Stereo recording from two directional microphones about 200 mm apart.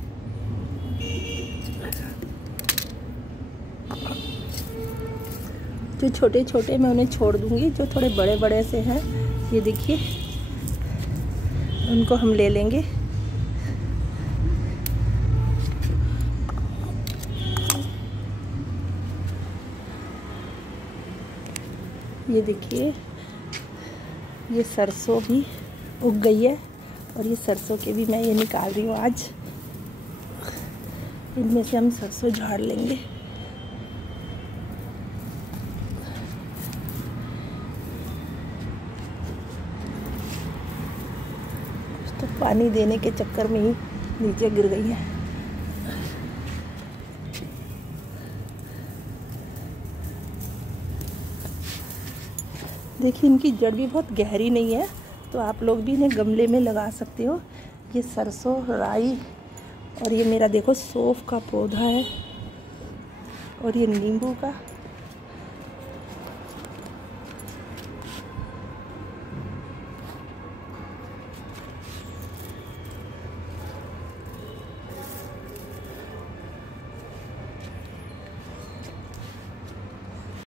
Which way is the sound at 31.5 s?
25° left (ahead or behind).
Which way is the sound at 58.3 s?
10° right (ahead or behind).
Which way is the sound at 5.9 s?
15° left (ahead or behind).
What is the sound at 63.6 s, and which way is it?
A woman's voice, 15° right (ahead or behind).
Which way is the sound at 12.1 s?
5° left (ahead or behind).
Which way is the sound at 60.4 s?
25° left (ahead or behind).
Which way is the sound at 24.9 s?
20° left (ahead or behind).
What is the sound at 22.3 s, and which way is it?
A woman's voice, 20° left (ahead or behind).